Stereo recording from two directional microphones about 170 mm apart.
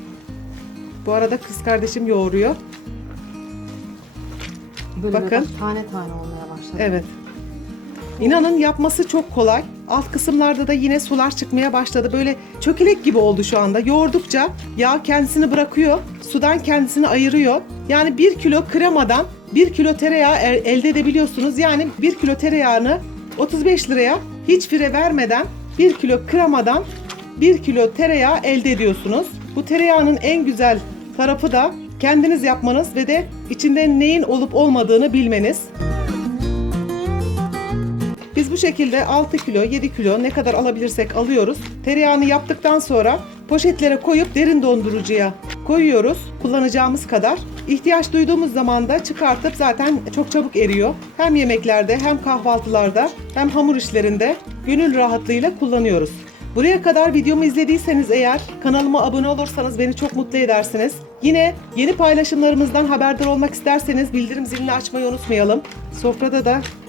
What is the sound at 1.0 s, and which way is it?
Speech, 50° left (ahead or behind).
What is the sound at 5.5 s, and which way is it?
Speech, 25° right (ahead or behind).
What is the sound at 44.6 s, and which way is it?
Speech, 50° left (ahead or behind).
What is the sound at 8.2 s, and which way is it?
Speech, 45° left (ahead or behind).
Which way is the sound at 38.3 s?
50° left (ahead or behind).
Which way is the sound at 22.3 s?
50° left (ahead or behind).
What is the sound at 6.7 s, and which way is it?
Speech, 50° left (ahead or behind).